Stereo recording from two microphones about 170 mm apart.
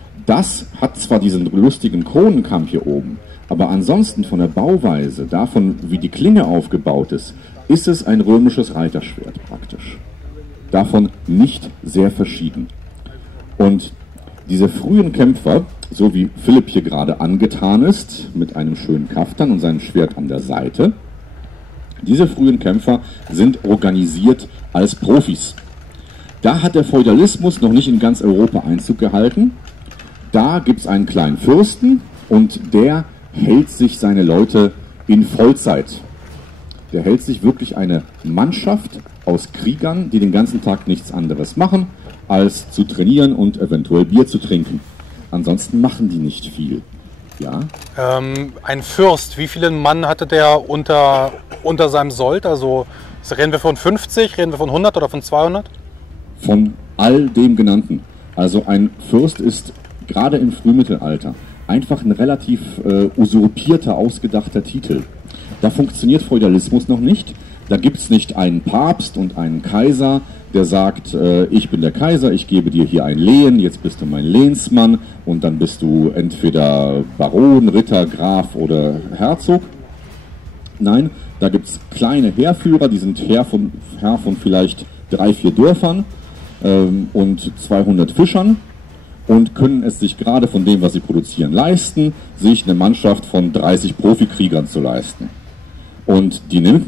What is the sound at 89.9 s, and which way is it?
Speech, 55° right (ahead or behind).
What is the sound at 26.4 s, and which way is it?
Speech, 5° right (ahead or behind).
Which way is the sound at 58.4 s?
60° right (ahead or behind).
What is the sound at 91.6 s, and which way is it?
Speech, 55° right (ahead or behind).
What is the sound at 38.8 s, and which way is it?
Speech, 55° right (ahead or behind).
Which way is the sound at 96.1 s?
55° right (ahead or behind).